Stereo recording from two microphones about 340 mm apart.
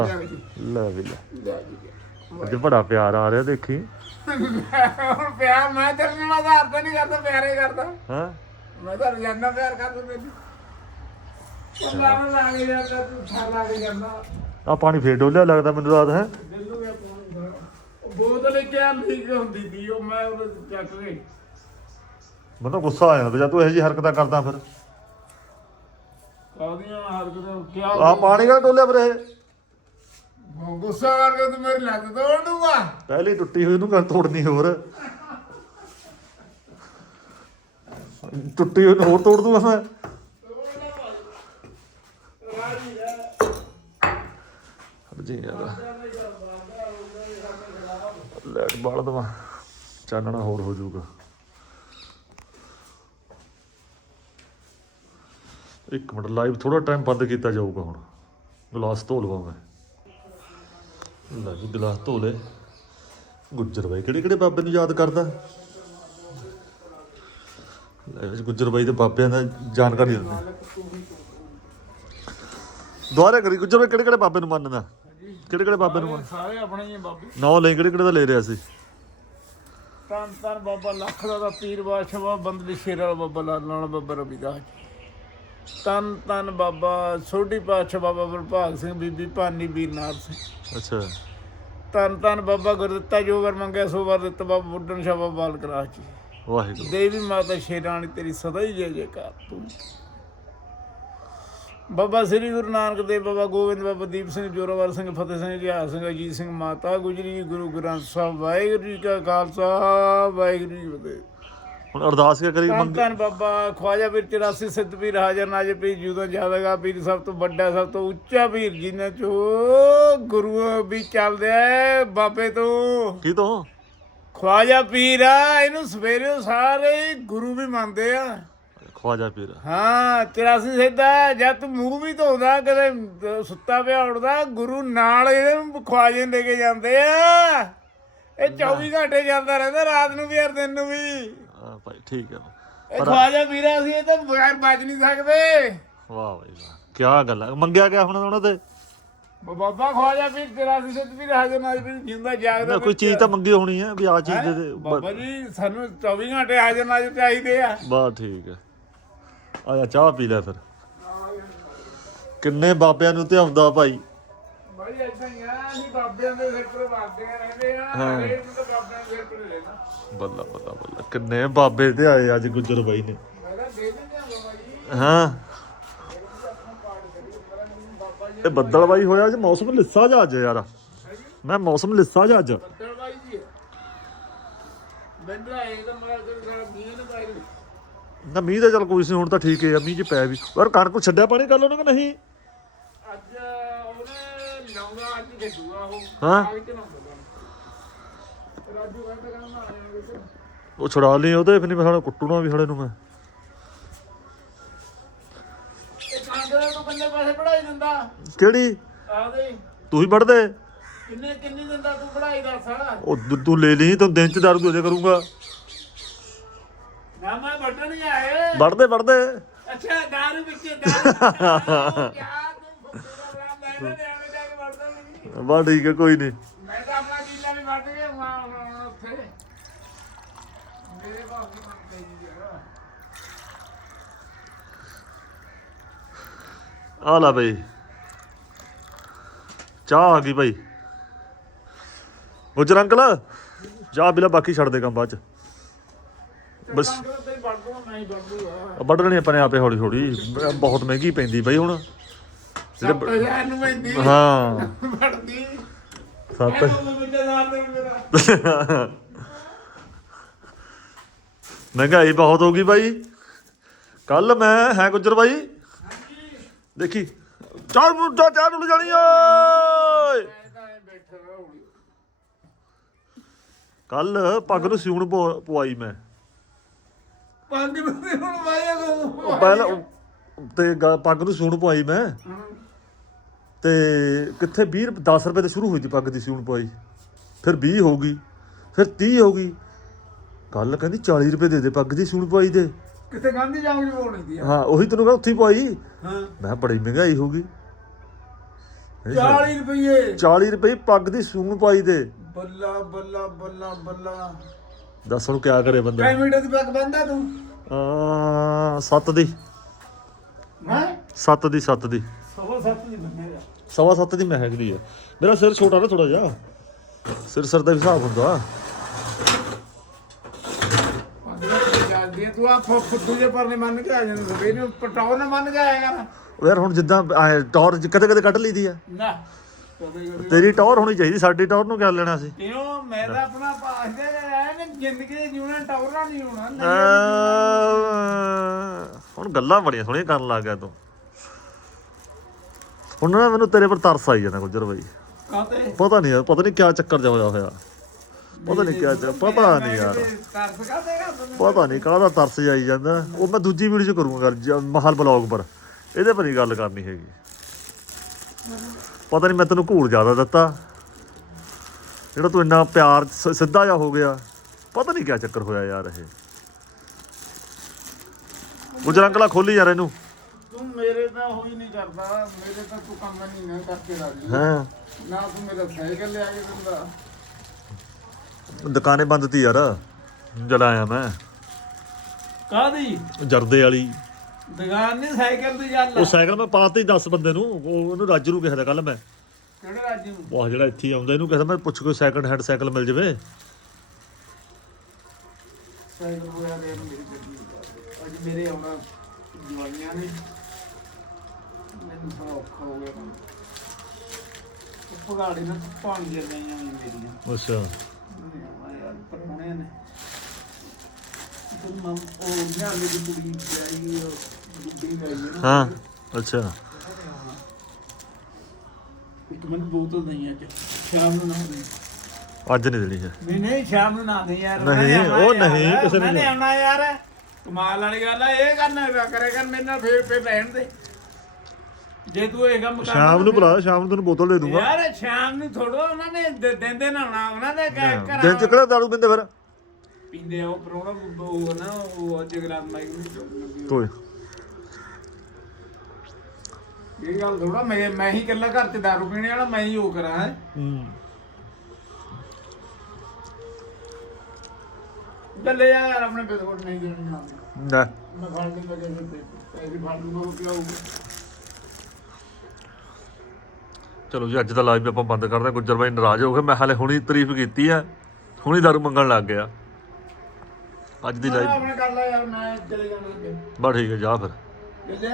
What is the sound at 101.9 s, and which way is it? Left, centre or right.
Speech, centre.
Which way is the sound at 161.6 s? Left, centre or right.
Right.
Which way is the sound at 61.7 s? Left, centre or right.
Centre.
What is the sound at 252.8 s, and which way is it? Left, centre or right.
Speech, centre.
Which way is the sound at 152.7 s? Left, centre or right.
Centre.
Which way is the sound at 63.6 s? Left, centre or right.
Centre.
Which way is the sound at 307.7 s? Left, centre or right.
Centre.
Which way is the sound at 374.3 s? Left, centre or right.
Centre.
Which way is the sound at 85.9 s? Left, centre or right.
Centre.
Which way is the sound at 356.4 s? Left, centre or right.
Centre.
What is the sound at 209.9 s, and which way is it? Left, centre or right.
Speech, centre.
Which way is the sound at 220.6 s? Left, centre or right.
Centre.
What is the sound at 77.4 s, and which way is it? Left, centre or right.
A man's voice, centre.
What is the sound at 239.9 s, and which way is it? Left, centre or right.
Speech, centre.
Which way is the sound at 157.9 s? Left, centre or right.
Centre.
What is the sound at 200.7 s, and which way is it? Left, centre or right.
Speech, centre.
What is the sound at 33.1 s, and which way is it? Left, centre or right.
A man's voice, centre.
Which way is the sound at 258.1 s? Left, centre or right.
Centre.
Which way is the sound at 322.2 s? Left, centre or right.
Right.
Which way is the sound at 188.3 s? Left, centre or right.
Centre.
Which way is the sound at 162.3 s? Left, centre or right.
Centre.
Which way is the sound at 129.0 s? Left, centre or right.
Centre.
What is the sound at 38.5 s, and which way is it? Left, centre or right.
A man's voice, centre.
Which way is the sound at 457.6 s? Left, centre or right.
Centre.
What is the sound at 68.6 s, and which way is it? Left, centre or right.
A man's voice, centre.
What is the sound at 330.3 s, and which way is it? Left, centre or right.
A man's voice, centre.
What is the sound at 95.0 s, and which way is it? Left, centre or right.
A man's voice, centre.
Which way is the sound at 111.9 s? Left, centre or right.
Centre.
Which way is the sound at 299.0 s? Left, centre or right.
Centre.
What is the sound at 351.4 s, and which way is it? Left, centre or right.
Speech, centre.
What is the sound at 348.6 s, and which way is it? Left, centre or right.
Speech, centre.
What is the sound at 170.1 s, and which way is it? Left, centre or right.
Speech, centre.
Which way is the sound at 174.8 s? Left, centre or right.
Centre.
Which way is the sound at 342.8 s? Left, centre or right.
Centre.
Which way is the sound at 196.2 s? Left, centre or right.
Centre.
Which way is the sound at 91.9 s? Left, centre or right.
Centre.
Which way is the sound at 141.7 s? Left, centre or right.
Centre.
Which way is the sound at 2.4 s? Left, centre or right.
Centre.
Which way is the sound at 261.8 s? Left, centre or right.
Centre.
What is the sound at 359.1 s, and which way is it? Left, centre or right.
A man's voice, centre.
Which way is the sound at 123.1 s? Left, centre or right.
Centre.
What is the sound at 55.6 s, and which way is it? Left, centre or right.
Speech, centre.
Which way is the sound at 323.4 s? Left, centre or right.
Centre.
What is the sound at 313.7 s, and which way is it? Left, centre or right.
A man's voice, centre.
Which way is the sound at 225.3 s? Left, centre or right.
Centre.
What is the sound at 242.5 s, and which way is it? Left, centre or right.
Speech, centre.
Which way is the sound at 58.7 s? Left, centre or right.
Centre.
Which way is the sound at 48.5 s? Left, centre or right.
Centre.